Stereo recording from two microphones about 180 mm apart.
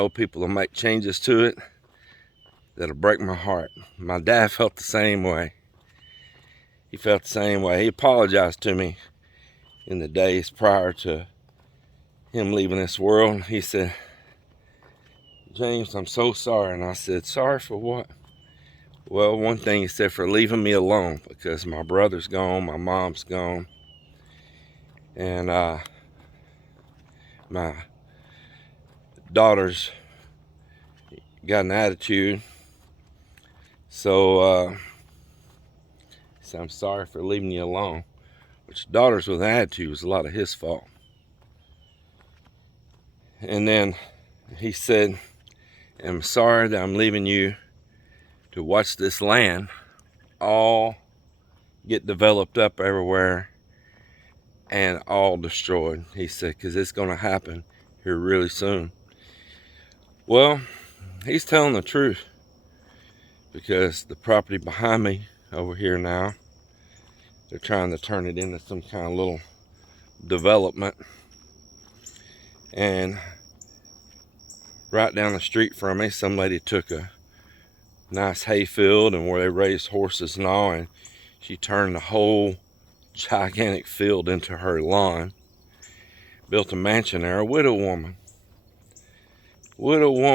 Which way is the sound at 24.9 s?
15° left (ahead or behind).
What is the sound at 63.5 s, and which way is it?
Speech, 25° left (ahead or behind).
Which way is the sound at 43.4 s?
20° left (ahead or behind).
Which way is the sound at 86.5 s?
25° left (ahead or behind).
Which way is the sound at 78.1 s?
20° left (ahead or behind).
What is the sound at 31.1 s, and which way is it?
Speech, 20° left (ahead or behind).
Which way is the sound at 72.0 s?
25° left (ahead or behind).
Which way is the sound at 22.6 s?
20° left (ahead or behind).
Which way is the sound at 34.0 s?
20° left (ahead or behind).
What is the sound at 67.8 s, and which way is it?
Speech, 25° left (ahead or behind).